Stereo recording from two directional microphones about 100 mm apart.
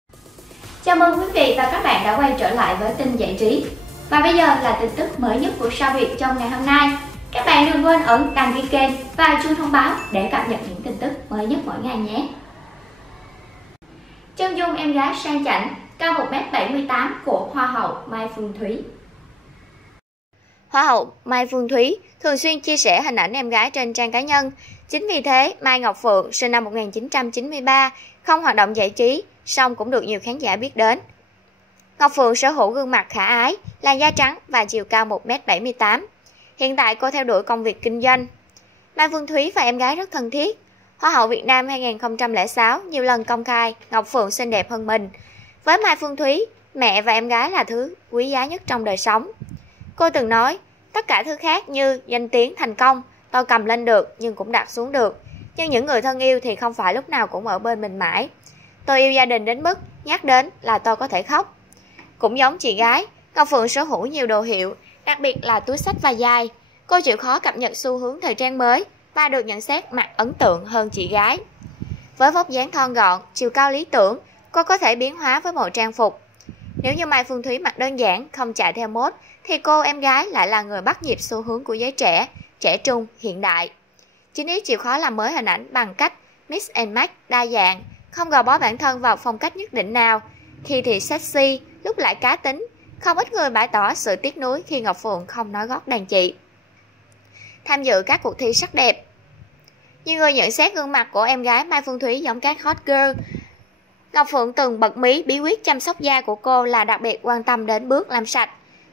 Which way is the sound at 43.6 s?
25° left (ahead or behind).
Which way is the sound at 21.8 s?
25° left (ahead or behind).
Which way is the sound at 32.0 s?
25° left (ahead or behind).